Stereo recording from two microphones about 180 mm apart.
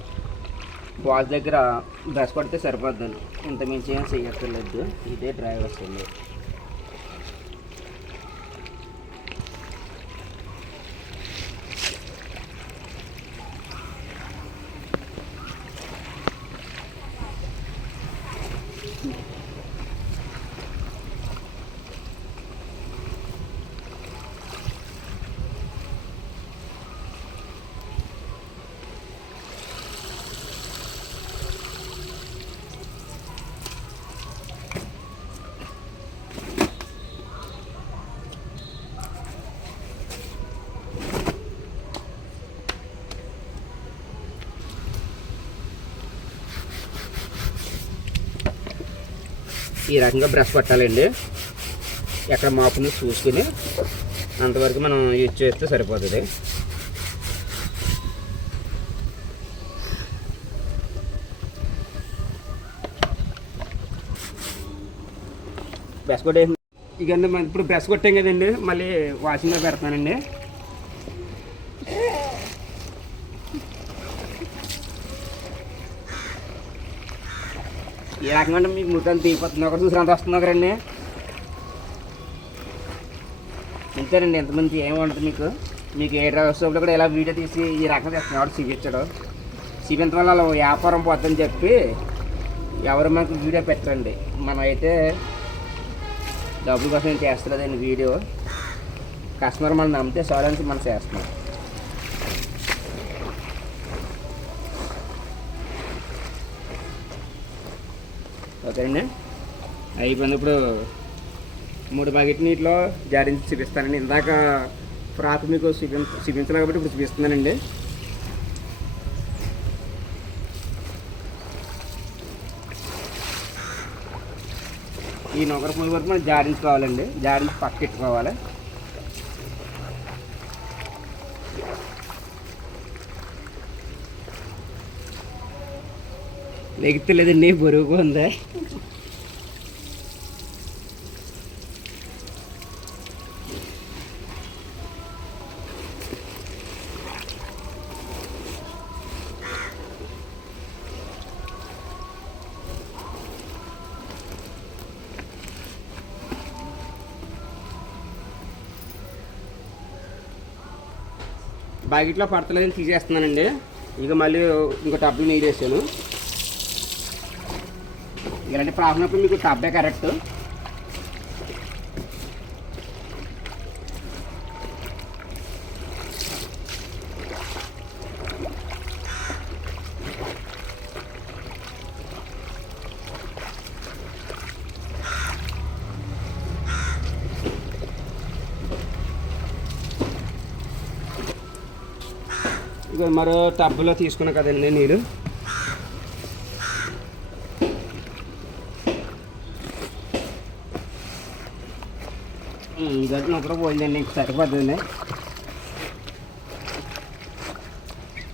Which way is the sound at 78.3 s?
Centre (ahead or behind).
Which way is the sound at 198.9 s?
45° right (ahead or behind).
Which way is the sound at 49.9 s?
40° right (ahead or behind).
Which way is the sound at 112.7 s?
15° right (ahead or behind).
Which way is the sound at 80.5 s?
10° right (ahead or behind).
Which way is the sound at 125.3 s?
5° right (ahead or behind).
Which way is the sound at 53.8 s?
25° left (ahead or behind).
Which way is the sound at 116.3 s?
15° right (ahead or behind).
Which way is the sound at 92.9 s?
20° right (ahead or behind).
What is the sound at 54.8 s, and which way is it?
Speech, 45° right (ahead or behind).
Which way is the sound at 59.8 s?
15° left (ahead or behind).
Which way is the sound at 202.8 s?
10° right (ahead or behind).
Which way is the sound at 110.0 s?
35° right (ahead or behind).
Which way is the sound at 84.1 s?
15° right (ahead or behind).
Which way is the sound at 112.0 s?
45° right (ahead or behind).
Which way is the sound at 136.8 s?
50° right (ahead or behind).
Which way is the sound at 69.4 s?
10° right (ahead or behind).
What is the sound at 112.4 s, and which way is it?
Speech, 25° right (ahead or behind).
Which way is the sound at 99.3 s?
20° right (ahead or behind).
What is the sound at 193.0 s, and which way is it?
Speech, 20° right (ahead or behind).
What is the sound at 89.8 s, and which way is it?
Speech, 20° right (ahead or behind).